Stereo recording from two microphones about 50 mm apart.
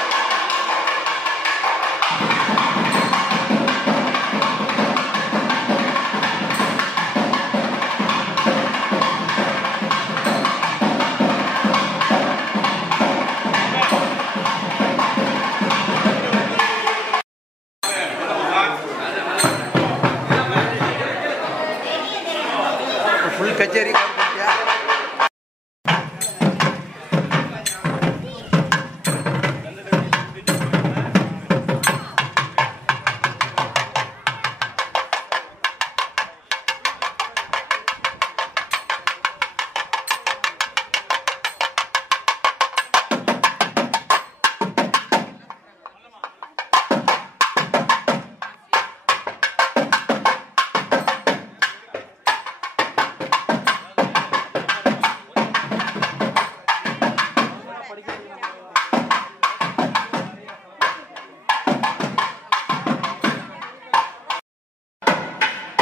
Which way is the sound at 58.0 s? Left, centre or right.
Centre.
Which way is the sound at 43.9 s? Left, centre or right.
Right.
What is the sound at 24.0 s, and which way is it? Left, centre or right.
Music, centre.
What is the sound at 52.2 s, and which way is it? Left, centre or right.
Music, left.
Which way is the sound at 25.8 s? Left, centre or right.
Centre.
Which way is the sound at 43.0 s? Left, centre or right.
Right.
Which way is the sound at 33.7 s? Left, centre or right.
Centre.